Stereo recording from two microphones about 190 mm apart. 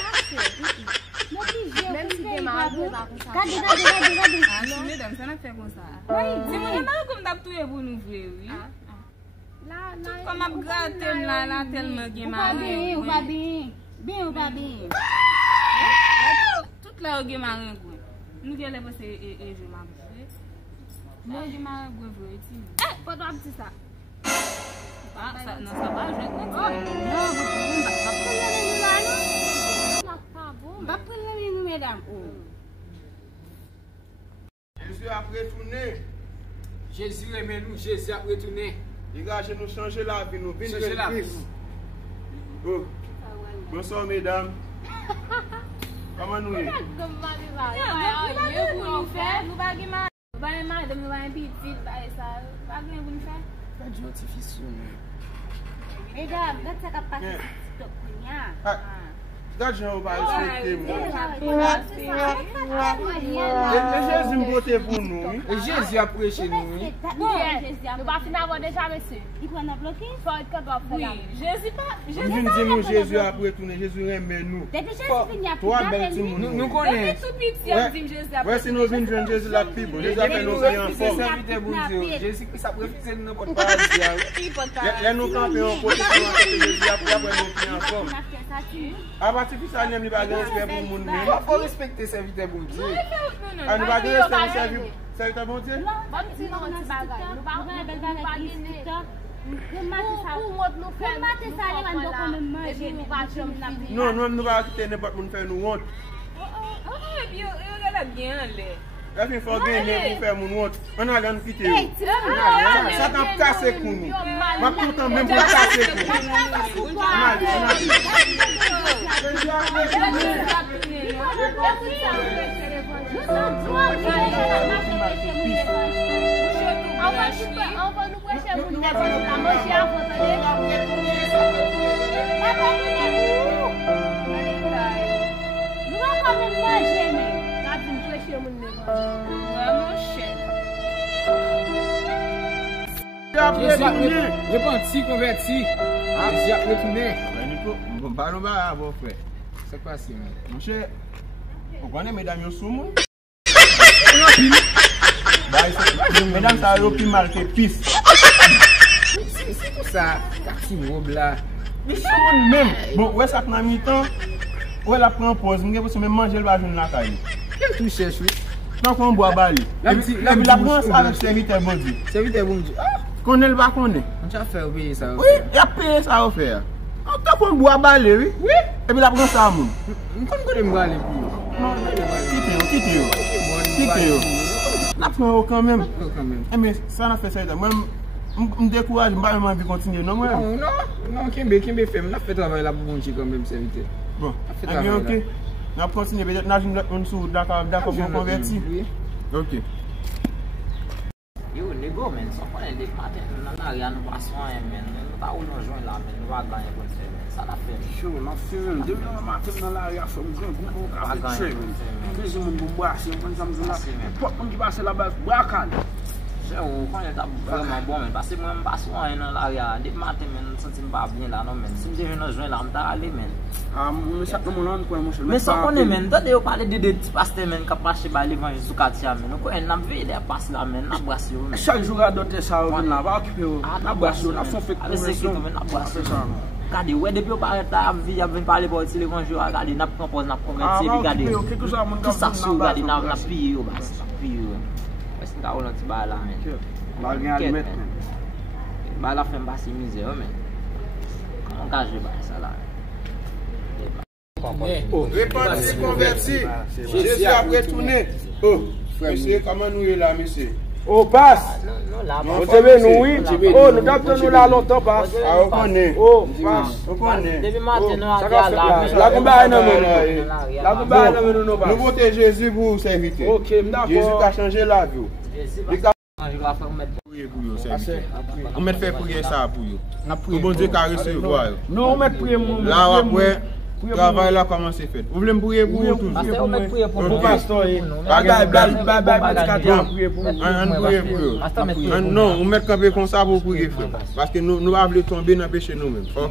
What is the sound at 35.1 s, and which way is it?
A man's voice, centre (ahead or behind).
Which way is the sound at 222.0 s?
10° left (ahead or behind).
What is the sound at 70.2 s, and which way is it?
A man's voice, 5° left (ahead or behind).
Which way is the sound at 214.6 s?
10° right (ahead or behind).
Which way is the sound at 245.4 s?
10° left (ahead or behind).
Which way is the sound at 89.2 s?
15° left (ahead or behind).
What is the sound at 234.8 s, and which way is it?
A man's voice, 10° left (ahead or behind).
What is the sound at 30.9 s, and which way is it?
Speech, 20° left (ahead or behind).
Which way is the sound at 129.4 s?
Centre (ahead or behind).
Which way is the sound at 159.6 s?
Centre (ahead or behind).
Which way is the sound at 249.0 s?
10° left (ahead or behind).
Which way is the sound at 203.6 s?
5° left (ahead or behind).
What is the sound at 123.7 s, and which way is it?
Speech, centre (ahead or behind).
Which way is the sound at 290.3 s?
5° left (ahead or behind).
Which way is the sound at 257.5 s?
20° left (ahead or behind).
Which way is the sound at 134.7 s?
Centre (ahead or behind).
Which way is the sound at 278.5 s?
5° left (ahead or behind).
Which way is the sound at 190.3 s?
Centre (ahead or behind).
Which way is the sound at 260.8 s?
Centre (ahead or behind).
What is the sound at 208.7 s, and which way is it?
Speech, centre (ahead or behind).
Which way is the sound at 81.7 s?
10° right (ahead or behind).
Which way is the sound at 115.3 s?
Centre (ahead or behind).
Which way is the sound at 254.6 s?
10° left (ahead or behind).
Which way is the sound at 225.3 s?
15° left (ahead or behind).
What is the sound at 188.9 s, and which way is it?
Speech, 15° left (ahead or behind).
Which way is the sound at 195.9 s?
15° left (ahead or behind).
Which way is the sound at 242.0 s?
10° left (ahead or behind).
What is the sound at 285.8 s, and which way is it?
A man's voice, 15° left (ahead or behind).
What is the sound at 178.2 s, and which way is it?
Speech, centre (ahead or behind).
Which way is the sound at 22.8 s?
Centre (ahead or behind).